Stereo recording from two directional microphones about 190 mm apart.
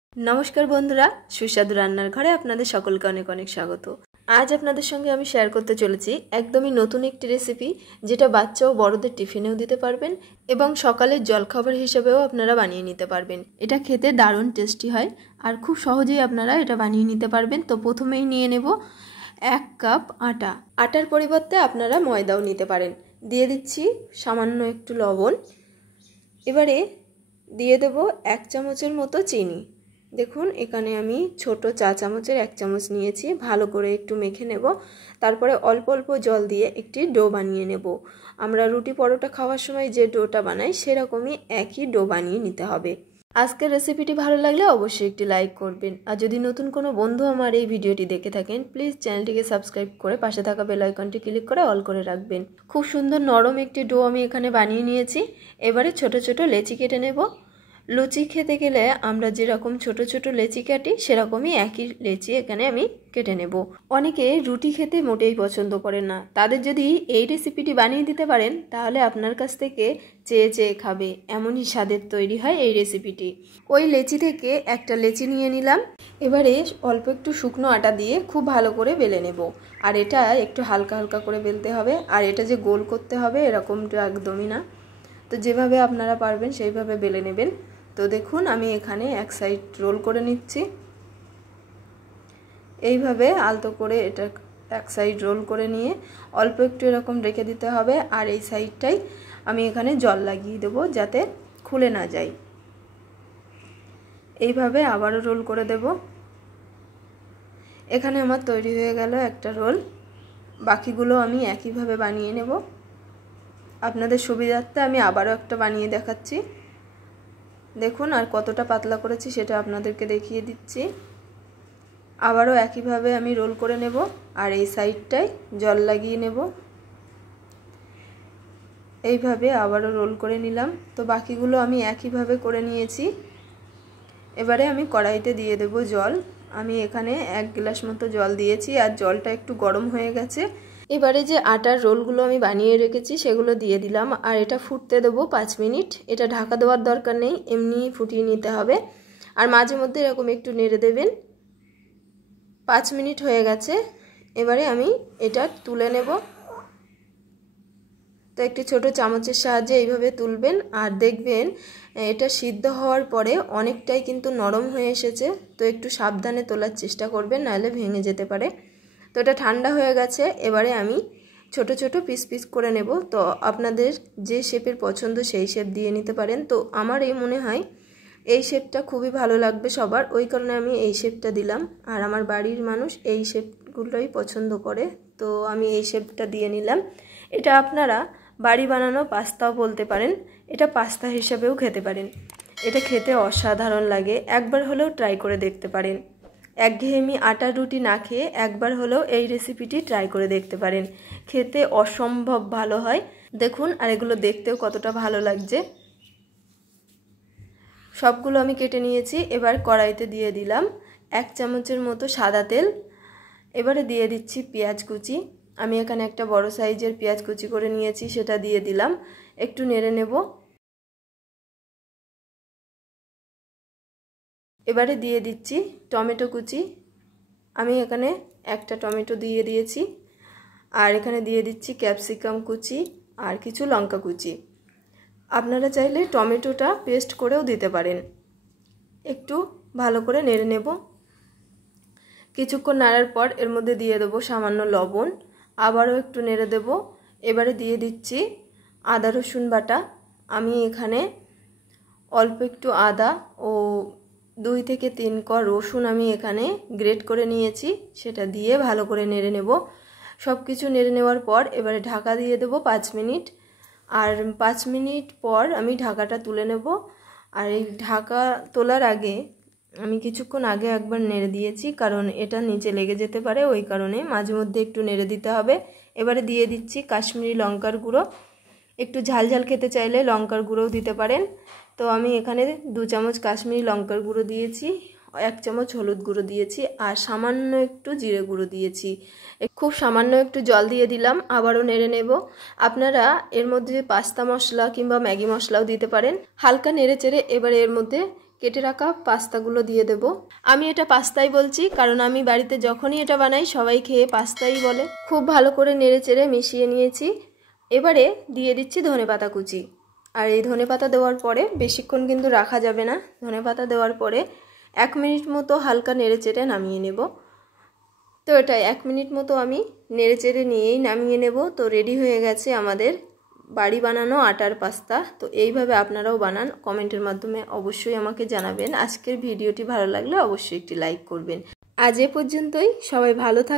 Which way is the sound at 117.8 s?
15° right (ahead or behind).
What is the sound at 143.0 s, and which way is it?
A woman's voice, 25° right (ahead or behind).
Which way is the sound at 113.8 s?
15° right (ahead or behind).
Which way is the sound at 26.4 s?
25° right (ahead or behind).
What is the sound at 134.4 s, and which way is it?
A woman's voice, 15° right (ahead or behind).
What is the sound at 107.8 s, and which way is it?
A woman's voice, 15° right (ahead or behind).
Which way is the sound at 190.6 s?
10° right (ahead or behind).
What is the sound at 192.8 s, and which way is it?
A woman's voice, 15° right (ahead or behind).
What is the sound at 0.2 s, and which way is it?
Speech, 30° right (ahead or behind).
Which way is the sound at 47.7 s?
20° right (ahead or behind).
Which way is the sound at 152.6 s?
20° right (ahead or behind).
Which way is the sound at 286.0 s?
15° right (ahead or behind).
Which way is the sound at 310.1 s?
15° right (ahead or behind).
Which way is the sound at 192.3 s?
Centre (ahead or behind).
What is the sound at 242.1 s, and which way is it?
Speech, 20° right (ahead or behind).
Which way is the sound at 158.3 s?
15° right (ahead or behind).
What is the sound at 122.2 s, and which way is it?
A woman's voice, 15° right (ahead or behind).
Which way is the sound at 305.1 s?
20° right (ahead or behind).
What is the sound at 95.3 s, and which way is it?
Speech, 15° right (ahead or behind).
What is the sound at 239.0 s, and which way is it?
A woman's voice, 15° right (ahead or behind).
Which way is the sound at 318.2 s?
20° right (ahead or behind).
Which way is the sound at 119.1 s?
15° right (ahead or behind).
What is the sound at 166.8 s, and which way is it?
A woman's voice, 20° right (ahead or behind).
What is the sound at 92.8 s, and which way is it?
A woman's voice, 15° right (ahead or behind).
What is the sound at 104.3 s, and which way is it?
Speech, 15° right (ahead or behind).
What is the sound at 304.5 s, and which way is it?
Speech, centre (ahead or behind).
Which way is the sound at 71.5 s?
20° right (ahead or behind).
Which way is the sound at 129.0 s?
15° right (ahead or behind).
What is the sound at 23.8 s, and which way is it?
A woman's voice, 20° right (ahead or behind).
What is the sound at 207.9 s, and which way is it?
A woman's voice, 15° right (ahead or behind).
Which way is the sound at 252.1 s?
15° right (ahead or behind).